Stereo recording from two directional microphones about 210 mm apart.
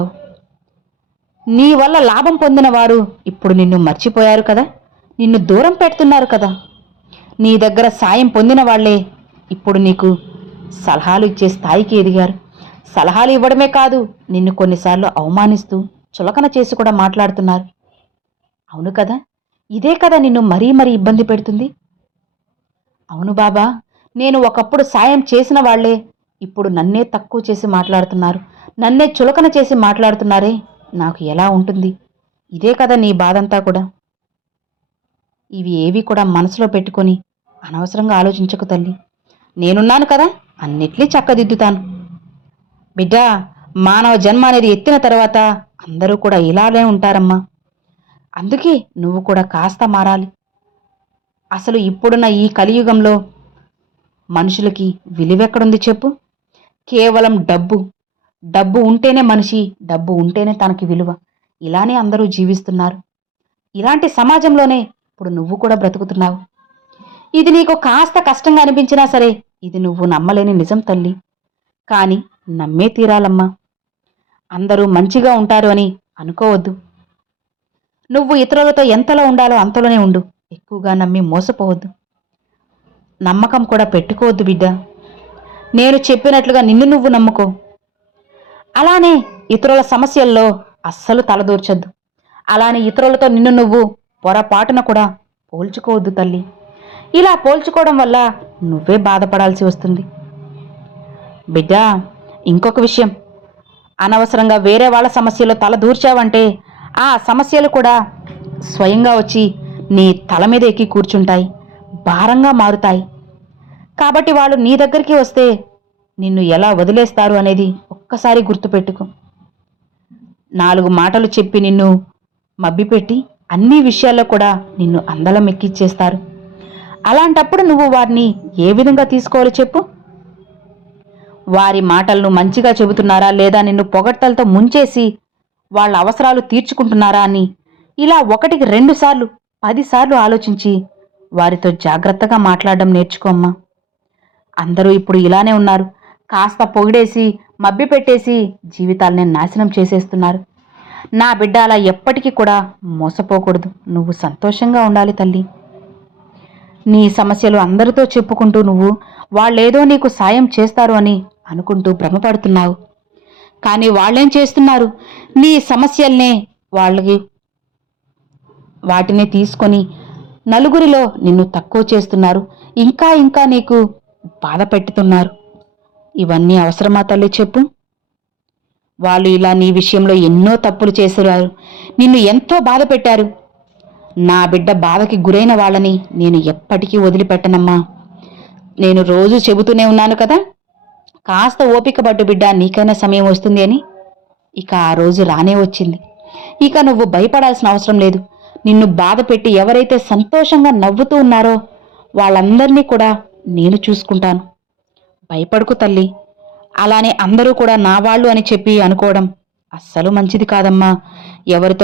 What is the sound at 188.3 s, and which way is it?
A man's voice, 35° right (ahead or behind).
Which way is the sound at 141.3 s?
25° right (ahead or behind).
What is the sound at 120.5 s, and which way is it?
A woman's voice, 35° right (ahead or behind).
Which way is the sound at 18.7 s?
30° right (ahead or behind).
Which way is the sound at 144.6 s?
20° right (ahead or behind).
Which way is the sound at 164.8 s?
45° right (ahead or behind).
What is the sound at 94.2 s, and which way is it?
Speech, 25° right (ahead or behind).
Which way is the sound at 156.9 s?
20° right (ahead or behind).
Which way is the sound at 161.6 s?
35° right (ahead or behind).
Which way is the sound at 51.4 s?
40° right (ahead or behind).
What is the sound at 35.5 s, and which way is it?
Speech, 40° right (ahead or behind).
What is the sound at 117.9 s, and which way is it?
A woman's voice, 35° right (ahead or behind).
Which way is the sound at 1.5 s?
35° right (ahead or behind).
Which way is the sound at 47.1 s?
40° right (ahead or behind).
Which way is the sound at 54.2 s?
35° right (ahead or behind).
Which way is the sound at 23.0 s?
35° right (ahead or behind).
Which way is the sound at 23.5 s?
35° right (ahead or behind).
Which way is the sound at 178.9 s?
45° right (ahead or behind).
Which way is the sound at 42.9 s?
40° right (ahead or behind).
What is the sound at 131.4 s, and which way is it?
A woman's voice, 30° right (ahead or behind).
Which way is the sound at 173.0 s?
35° right (ahead or behind).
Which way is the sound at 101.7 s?
30° right (ahead or behind).